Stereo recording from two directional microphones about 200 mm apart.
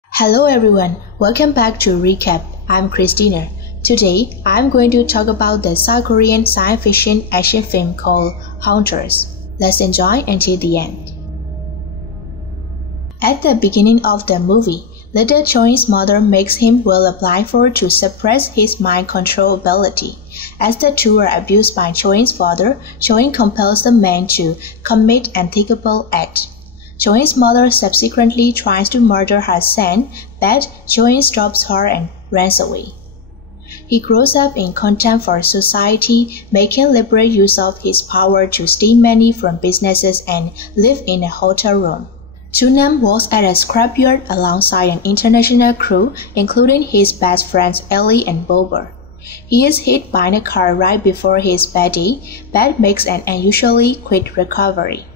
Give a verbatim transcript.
Hello everyone, welcome back to Recap. I'm Christina. Today, I'm going to talk about the South Korean science fiction action film called Hunters. Let's enjoy until the end. At the beginning of the movie, little Choi's mother makes him wear a blindfold to suppress his mind control ability. As the two are abused by Choi's father, Choi compels the man to commit an unthinkable act. Choi's mother subsequently tries to murder her son, but Choi stops her and runs away. He grows up in contempt for society, making liberal use of his power to steal money from businesses and live in a hotel room. Chunam works at a scrapyard alongside an international crew, including his best friends Ellie and Bober. He is hit by a car right before his birthday, but makes an unusually quick recovery.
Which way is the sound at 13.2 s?
50° left (ahead or behind).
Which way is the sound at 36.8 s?
50° left (ahead or behind).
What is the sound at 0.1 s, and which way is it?
A woman's voice, 50° left (ahead or behind).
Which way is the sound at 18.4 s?
50° left (ahead or behind).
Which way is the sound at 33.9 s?
50° left (ahead or behind).